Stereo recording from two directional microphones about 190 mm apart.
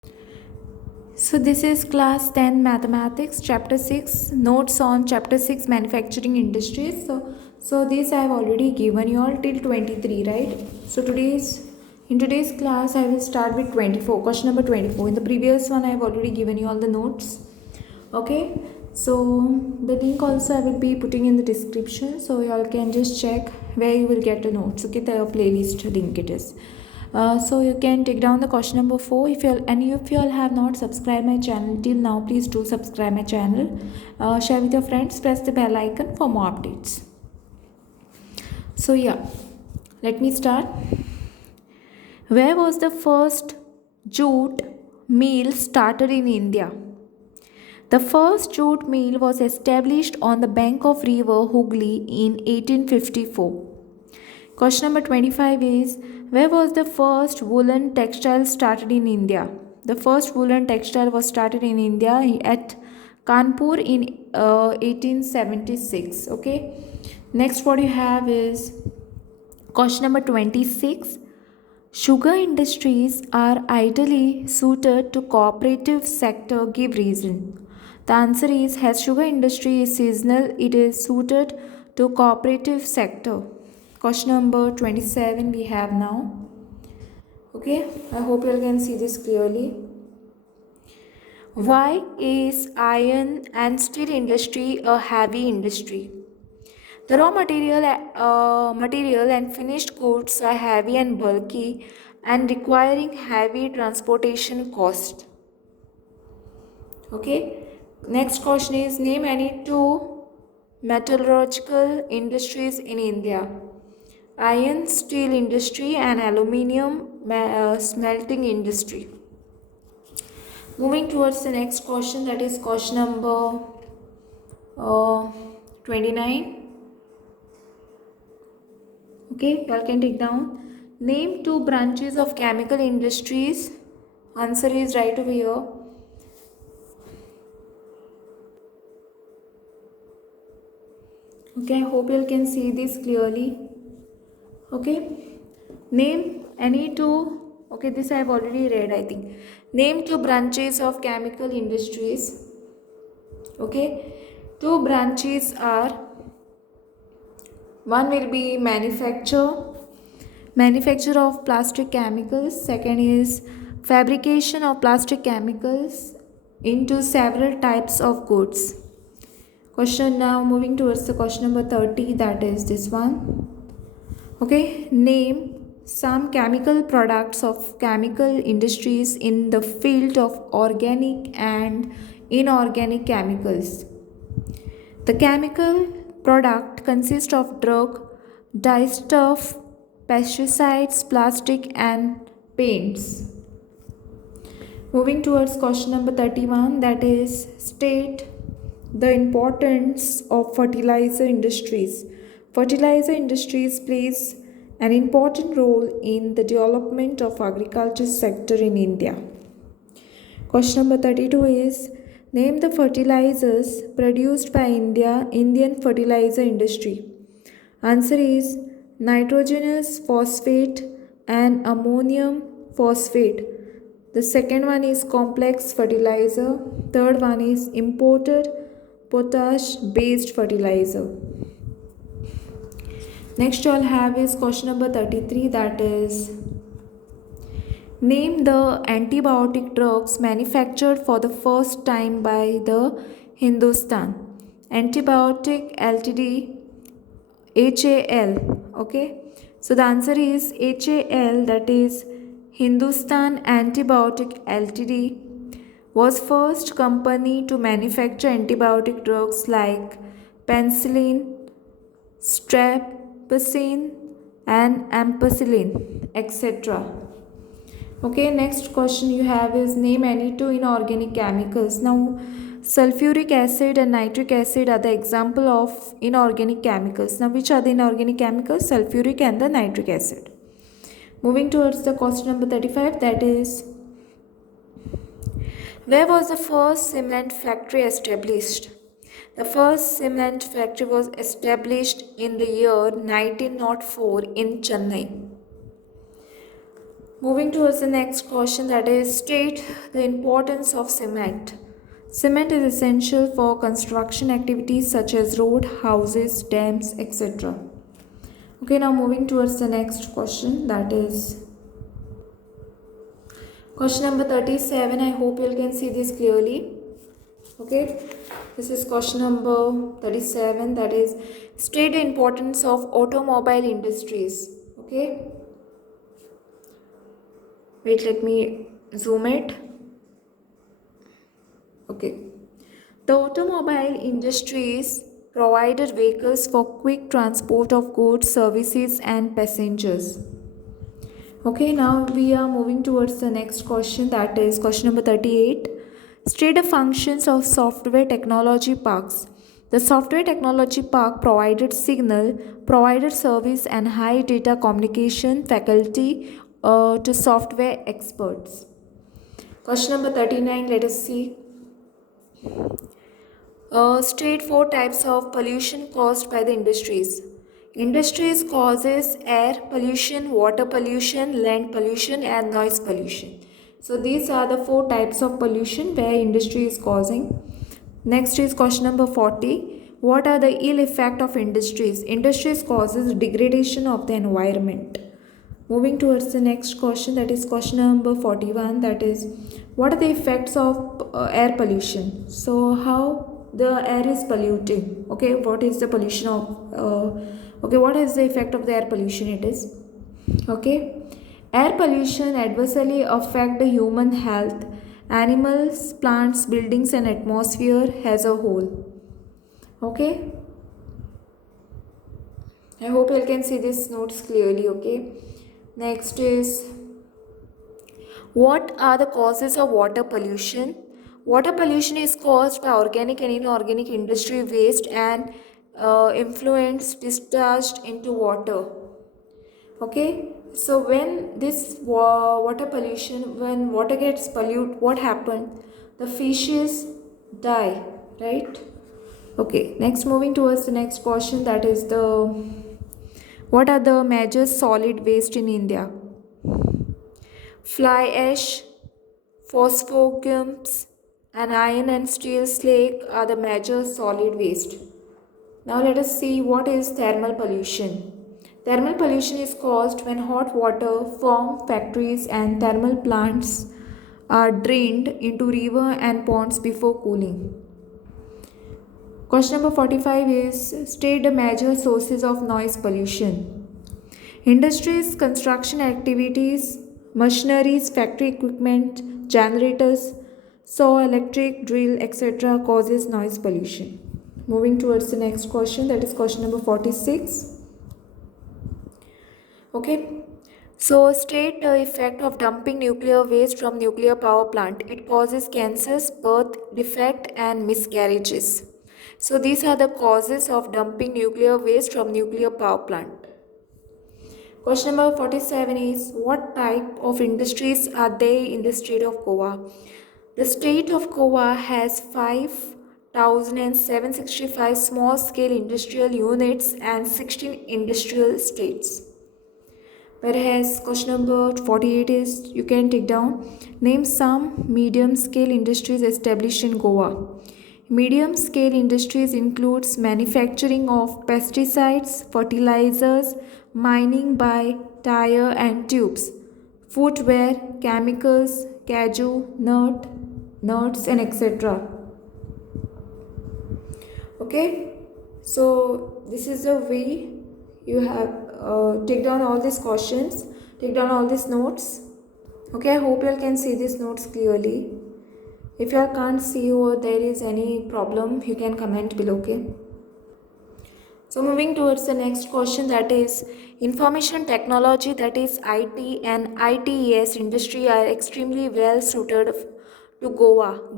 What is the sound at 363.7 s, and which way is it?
A woman's voice, 50° left (ahead or behind).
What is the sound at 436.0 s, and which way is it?
A woman's voice, 25° left (ahead or behind).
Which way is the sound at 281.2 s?
30° left (ahead or behind).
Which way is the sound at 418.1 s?
55° left (ahead or behind).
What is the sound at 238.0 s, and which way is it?
A woman's voice, 35° left (ahead or behind).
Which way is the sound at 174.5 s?
45° left (ahead or behind).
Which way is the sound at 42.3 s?
60° left (ahead or behind).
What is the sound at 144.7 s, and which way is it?
A woman's voice, 30° left (ahead or behind).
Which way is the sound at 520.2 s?
30° left (ahead or behind).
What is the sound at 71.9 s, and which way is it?
A woman's voice, 60° left (ahead or behind).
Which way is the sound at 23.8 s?
35° left (ahead or behind).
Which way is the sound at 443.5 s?
50° left (ahead or behind).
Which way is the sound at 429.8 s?
25° left (ahead or behind).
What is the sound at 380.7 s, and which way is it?
A woman's voice, 40° left (ahead or behind).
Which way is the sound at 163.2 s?
60° left (ahead or behind).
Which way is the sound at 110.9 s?
55° left (ahead or behind).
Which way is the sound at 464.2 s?
45° left (ahead or behind).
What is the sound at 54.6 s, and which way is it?
A woman's voice, 60° left (ahead or behind).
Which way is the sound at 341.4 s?
25° left (ahead or behind).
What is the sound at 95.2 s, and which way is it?
A woman's voice, 60° left (ahead or behind).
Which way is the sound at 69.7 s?
60° left (ahead or behind).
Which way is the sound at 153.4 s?
30° left (ahead or behind).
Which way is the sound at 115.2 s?
50° left (ahead or behind).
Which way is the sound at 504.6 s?
30° left (ahead or behind).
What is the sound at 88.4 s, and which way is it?
A woman's voice, 20° left (ahead or behind).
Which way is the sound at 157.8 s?
20° left (ahead or behind).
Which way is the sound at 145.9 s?
40° left (ahead or behind).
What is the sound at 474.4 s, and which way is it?
A woman's voice, 40° left (ahead or behind).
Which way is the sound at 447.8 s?
45° left (ahead or behind).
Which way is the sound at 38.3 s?
40° left (ahead or behind).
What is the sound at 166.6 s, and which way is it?
A woman's voice, 35° left (ahead or behind).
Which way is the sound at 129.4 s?
50° left (ahead or behind).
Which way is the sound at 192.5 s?
30° left (ahead or behind).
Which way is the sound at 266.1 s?
30° left (ahead or behind).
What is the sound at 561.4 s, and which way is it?
A woman's voice, 30° left (ahead or behind).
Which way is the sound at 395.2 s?
40° left (ahead or behind).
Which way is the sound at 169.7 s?
35° left (ahead or behind).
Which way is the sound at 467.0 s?
25° left (ahead or behind).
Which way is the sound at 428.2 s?
30° left (ahead or behind).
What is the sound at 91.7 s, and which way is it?
A woman's voice, 55° left (ahead or behind).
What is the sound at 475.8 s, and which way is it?
A woman's voice, 40° left (ahead or behind).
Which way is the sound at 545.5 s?
25° left (ahead or behind).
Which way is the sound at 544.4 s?
15° left (ahead or behind).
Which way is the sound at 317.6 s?
10° left (ahead or behind).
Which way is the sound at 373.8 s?
25° left (ahead or behind).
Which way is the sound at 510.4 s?
45° left (ahead or behind).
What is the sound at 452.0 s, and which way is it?
A woman's voice, 50° left (ahead or behind).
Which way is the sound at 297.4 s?
35° left (ahead or behind).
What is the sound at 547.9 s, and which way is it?
A woman's voice, 20° left (ahead or behind).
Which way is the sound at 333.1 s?
50° left (ahead or behind).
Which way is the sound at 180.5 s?
40° left (ahead or behind).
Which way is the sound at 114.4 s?
40° left (ahead or behind).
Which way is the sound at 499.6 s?
50° left (ahead or behind).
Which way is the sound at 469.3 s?
30° left (ahead or behind).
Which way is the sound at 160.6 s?
50° left (ahead or behind).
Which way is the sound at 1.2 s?
40° left (ahead or behind).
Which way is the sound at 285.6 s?
50° left (ahead or behind).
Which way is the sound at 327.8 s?
25° left (ahead or behind).